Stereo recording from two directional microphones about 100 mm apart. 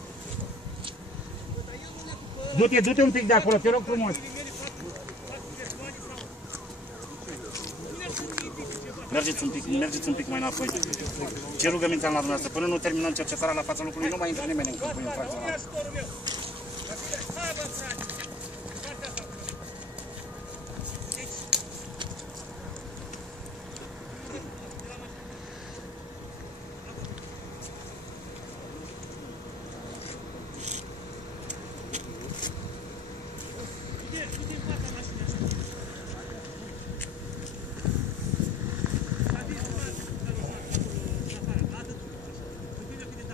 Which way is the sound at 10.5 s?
35° left (ahead or behind).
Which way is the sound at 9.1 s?
15° left (ahead or behind).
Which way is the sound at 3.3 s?
35° left (ahead or behind).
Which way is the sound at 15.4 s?
Centre (ahead or behind).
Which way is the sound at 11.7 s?
10° left (ahead or behind).